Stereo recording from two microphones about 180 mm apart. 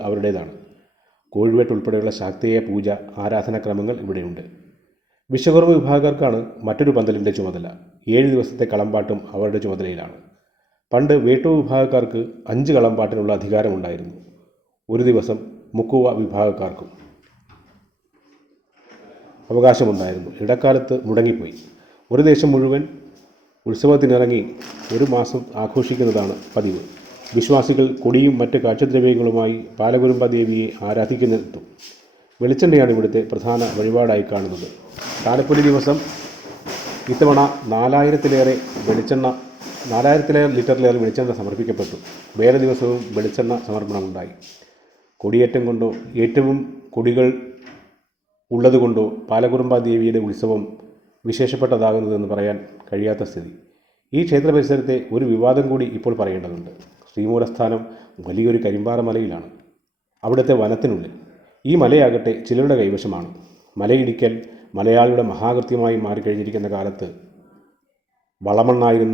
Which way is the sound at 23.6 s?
20° right (ahead or behind).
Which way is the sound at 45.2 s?
20° right (ahead or behind).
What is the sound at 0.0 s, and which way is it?
A man's voice, 25° right (ahead or behind).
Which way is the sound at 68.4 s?
20° right (ahead or behind).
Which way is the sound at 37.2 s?
20° right (ahead or behind).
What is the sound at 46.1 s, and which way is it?
Speech, 20° right (ahead or behind).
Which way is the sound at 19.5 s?
25° right (ahead or behind).